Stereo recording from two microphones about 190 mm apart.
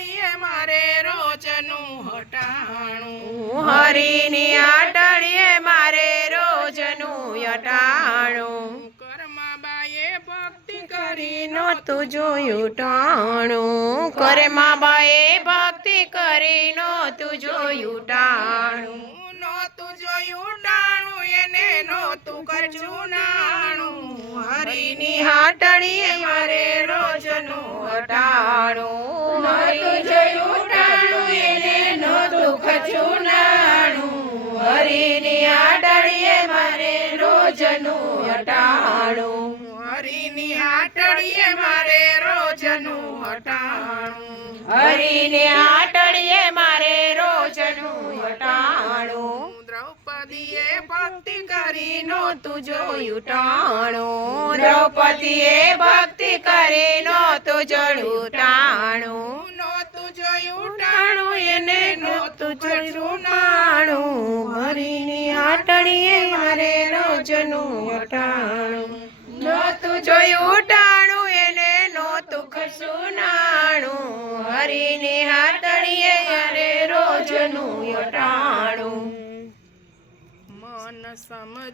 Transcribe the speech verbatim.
મારે રોજનું હટાણું હરીની આટડીએ મારે રોજનું અટાણું કરમાબાએ ભક્તિ કરી નહોતું જોયું ટાણું કરમાબાએ ભક્તિ કરી નહોતું જોયું ટાણું નહોતું જોયું ટાણું એને નહોતું કરજું નાણું હરીની હાટડીએ મારે રોજનું હટાણું નહોતું જોયું ટાણું એને નહોતું કરજું નાણું હરીની હાટડીએ મારે રોજનું હટાણું હરીની હાટડીએ મારે રોજનું હટાણું હરીની હાટડીએ મારે રોજનું હટાણું દ્રૌપદીએ ભક્તિ કરી નહોતું જોયું ટાણું દ્રૌપદીએ ભક્તિ કરી નહોતું જોયું ટાણું નહોતું જોયું ટાણું એને નહોતું જોયું નાણું હરીની હાટડીએ મારે રોજનું હટાણું નહોતું જોયું ટાણું એને નહોતું ખસું નાણું હરીની હાટડીએ મારે રોજનું હટાણું મન સમજ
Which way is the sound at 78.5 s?
5° left (ahead or behind).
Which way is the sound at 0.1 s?
15° left (ahead or behind).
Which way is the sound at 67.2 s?
25° left (ahead or behind).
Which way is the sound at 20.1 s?
10° left (ahead or behind).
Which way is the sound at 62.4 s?
5° left (ahead or behind).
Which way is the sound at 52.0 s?
20° left (ahead or behind).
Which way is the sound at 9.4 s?
70° left (ahead or behind).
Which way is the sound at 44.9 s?
10° right (ahead or behind).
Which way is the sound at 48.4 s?
10° right (ahead or behind).